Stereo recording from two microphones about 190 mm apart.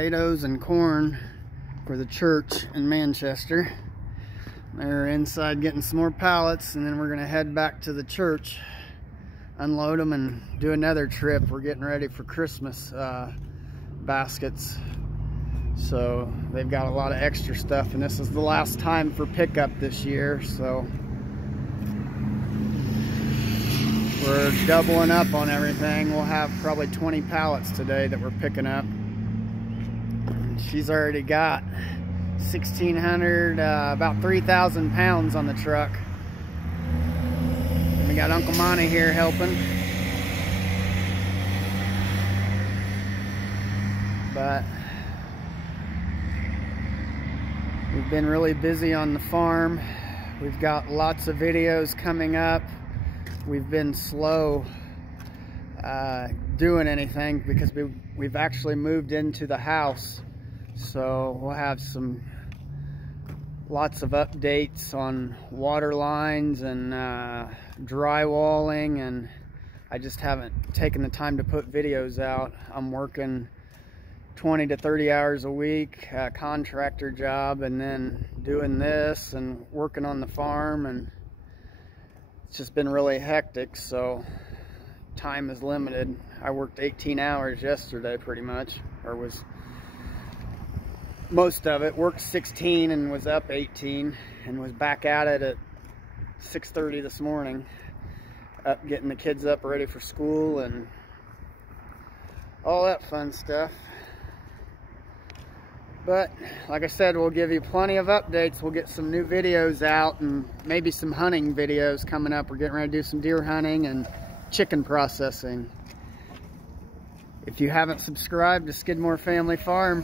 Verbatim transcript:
Potatoes and corn for the church in Manchester. They're inside getting some more pallets, and then we're gonna head back to the church, unload them, and do another trip. We're getting ready for Christmas uh, baskets, so they've got a lot of extra stuff, and this is the last time for pickup this year, so we're doubling up on everything. We'll have probably twenty pallets today that we're picking up. She's already got sixteen hundred, uh, about three thousand pounds on the truck. And we got Uncle Monty here helping. But we've been really busy on the farm. We've got lots of videos coming up. We've been slow uh, doing anything because we, we've actually moved into the house. So we'll have some lots of updates on water lines and uh, drywalling, and I just haven't taken the time to put videos out. I'm working twenty to thirty hours a week, a contractor job, and then doing this and working on the farm, and it's just been really hectic, so time is limited. I worked eighteen hours yesterday pretty much, or was most of it. Worked sixteen and was up eighteen, and was back at it at six thirty this morning, up getting the kids up ready for school and all that fun stuff. But like I said, we'll give you plenty of updates. We'll get some new videos out, and maybe some hunting videos coming up. We're getting ready to do some deer hunting and chicken processing. If you haven't subscribed to Skidmore Family Farm,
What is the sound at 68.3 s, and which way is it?
Speech, 55° left (ahead or behind).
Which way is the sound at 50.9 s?
25° left (ahead or behind).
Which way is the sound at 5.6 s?
45° left (ahead or behind).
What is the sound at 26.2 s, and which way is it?
Speech, centre (ahead or behind).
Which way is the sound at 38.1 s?
10° left (ahead or behind).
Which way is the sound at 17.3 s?
50° left (ahead or behind).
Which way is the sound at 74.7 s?
10° left (ahead or behind).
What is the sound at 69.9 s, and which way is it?
Speech, 10° left (ahead or behind).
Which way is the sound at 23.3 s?
30° left (ahead or behind).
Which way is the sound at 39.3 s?
60° left (ahead or behind).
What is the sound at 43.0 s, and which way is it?
Vehicle, 70° left (ahead or behind).